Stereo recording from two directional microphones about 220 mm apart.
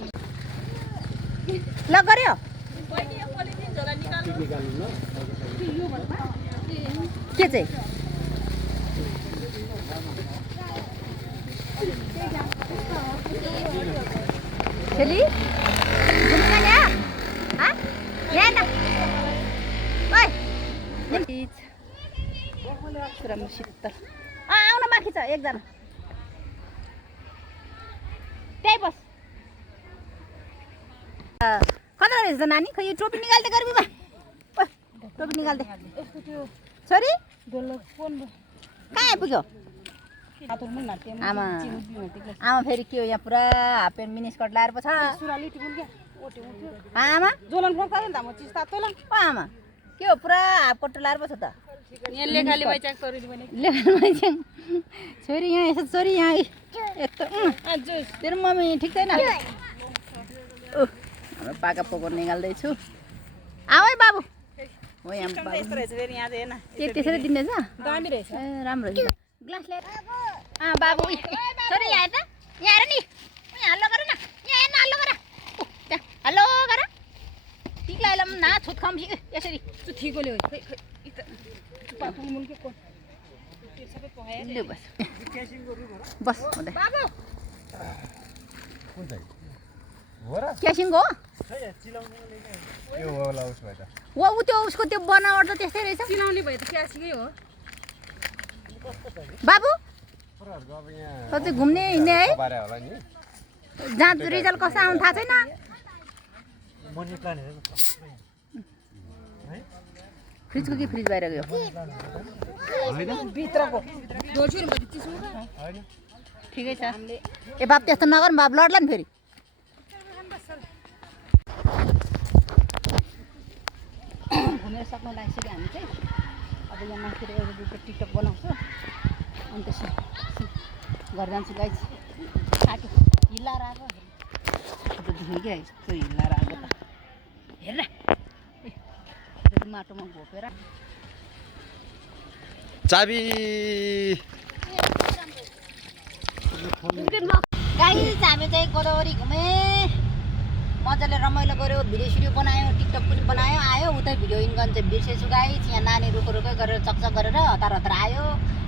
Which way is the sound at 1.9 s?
10° right (ahead or behind).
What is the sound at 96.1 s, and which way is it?
Speech, 45° left (ahead or behind).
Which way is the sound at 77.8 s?
Centre (ahead or behind).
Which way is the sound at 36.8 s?
15° left (ahead or behind).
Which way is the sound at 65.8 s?
Centre (ahead or behind).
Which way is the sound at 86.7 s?
45° left (ahead or behind).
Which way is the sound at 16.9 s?
45° left (ahead or behind).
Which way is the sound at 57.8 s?
30° right (ahead or behind).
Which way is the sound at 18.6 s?
40° left (ahead or behind).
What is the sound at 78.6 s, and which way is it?
Speech, 20° left (ahead or behind).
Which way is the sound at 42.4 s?
10° left (ahead or behind).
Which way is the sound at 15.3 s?
25° left (ahead or behind).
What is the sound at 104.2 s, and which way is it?
Speech, 15° right (ahead or behind).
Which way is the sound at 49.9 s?
15° left (ahead or behind).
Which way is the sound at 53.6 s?
Centre (ahead or behind).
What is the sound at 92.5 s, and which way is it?
Speech, 40° left (ahead or behind).